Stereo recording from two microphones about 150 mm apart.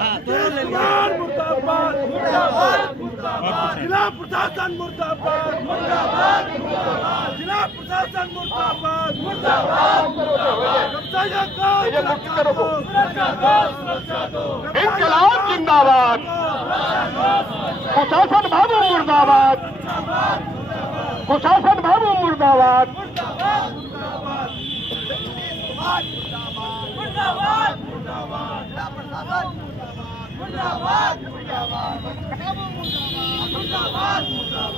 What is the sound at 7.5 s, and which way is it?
Vehicle, 15° right (ahead or behind).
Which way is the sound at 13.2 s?
10° left (ahead or behind).